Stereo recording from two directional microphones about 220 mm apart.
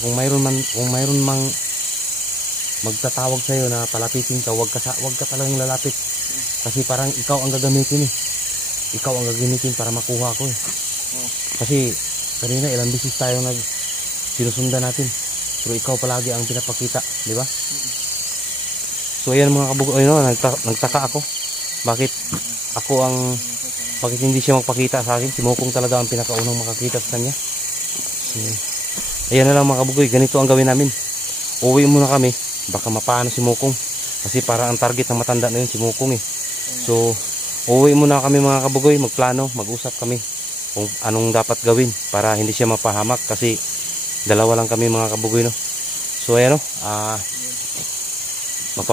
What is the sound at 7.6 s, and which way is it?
Speech, 5° right (ahead or behind).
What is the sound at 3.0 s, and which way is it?
Speech, 10° left (ahead or behind).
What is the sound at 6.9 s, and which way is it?
Speech, 5° left (ahead or behind).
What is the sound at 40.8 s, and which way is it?
Speech, centre (ahead or behind).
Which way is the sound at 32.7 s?
Centre (ahead or behind).